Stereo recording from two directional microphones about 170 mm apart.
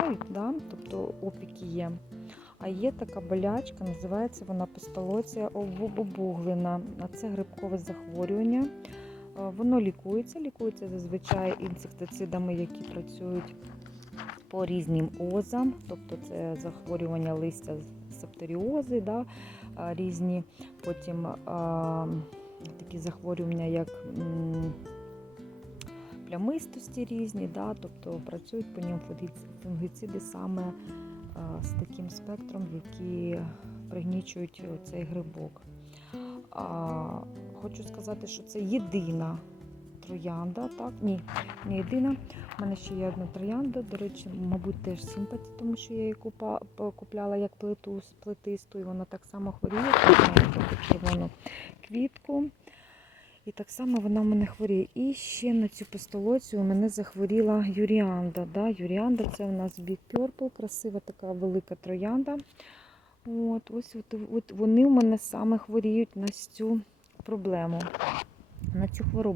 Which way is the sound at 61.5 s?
15° right (ahead or behind).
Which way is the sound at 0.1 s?
5° right (ahead or behind).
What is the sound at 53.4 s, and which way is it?
Speech, 15° right (ahead or behind).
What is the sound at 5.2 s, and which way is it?
Speech, 10° right (ahead or behind).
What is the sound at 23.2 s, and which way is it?
Speech, 10° right (ahead or behind).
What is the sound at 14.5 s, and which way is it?
Speech, 5° right (ahead or behind).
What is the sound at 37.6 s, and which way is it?
Speech, 10° right (ahead or behind).